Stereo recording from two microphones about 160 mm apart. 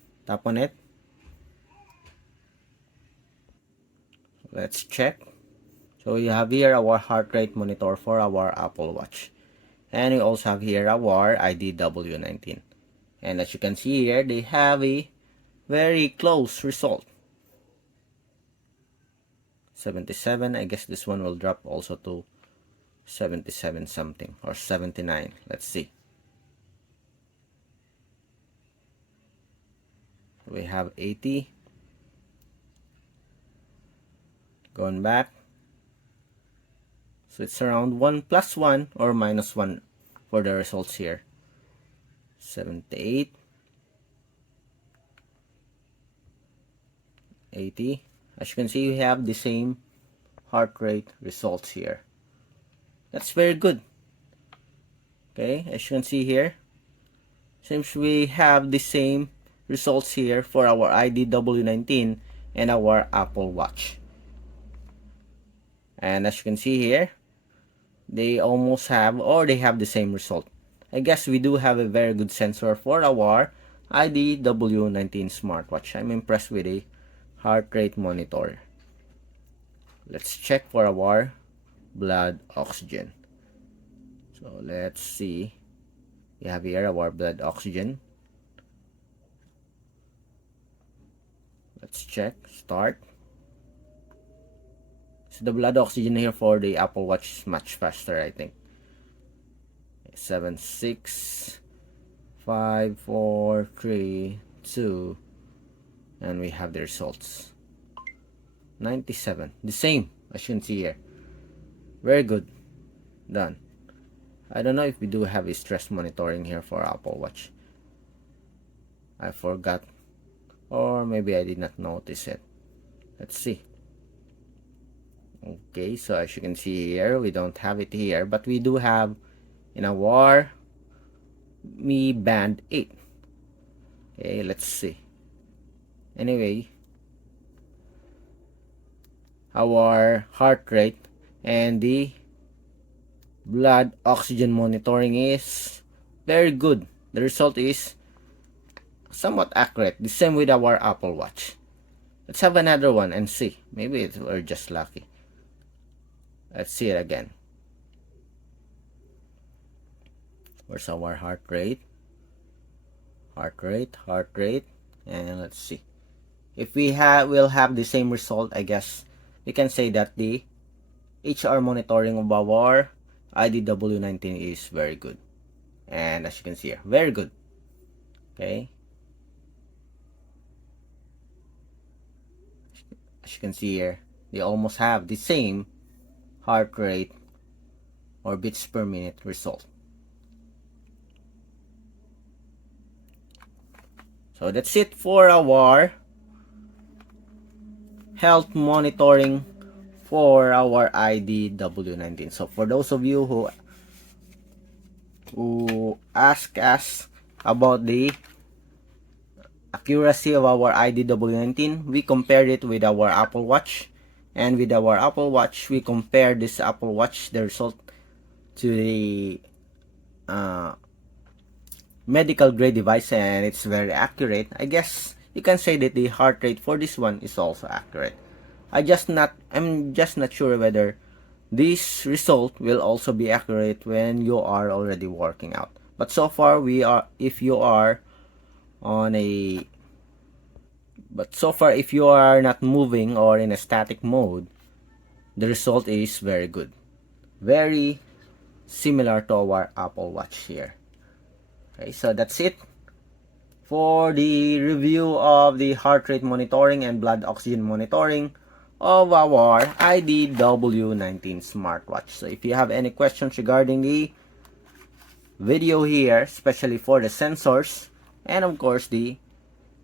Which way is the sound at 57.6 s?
45° right (ahead or behind).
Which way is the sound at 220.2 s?
25° right (ahead or behind).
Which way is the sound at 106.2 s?
45° right (ahead or behind).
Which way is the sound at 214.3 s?
45° right (ahead or behind).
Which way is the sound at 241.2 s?
40° right (ahead or behind).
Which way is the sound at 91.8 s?
45° right (ahead or behind).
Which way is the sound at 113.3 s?
50° right (ahead or behind).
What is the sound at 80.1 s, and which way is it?
Speech, 50° right (ahead or behind).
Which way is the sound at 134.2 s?
45° right (ahead or behind).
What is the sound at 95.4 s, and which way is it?
Speech, 45° right (ahead or behind).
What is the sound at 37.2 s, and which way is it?
Speech, 45° right (ahead or behind).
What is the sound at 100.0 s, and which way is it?
Speech, 45° right (ahead or behind).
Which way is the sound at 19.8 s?
45° right (ahead or behind).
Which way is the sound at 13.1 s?
30° right (ahead or behind).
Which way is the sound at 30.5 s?
45° right (ahead or behind).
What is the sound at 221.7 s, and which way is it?
Speech, 30° right (ahead or behind).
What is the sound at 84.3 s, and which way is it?
Speech, 45° right (ahead or behind).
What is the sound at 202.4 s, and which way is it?
Speech, 25° right (ahead or behind).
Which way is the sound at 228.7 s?
30° right (ahead or behind).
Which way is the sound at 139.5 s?
50° right (ahead or behind).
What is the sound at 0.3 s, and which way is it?
Speech, 50° right (ahead or behind).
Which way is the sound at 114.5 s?
50° right (ahead or behind).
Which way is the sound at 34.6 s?
50° right (ahead or behind).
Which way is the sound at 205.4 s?
25° right (ahead or behind).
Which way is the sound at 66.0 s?
45° right (ahead or behind).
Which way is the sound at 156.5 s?
45° right (ahead or behind).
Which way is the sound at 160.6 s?
45° right (ahead or behind).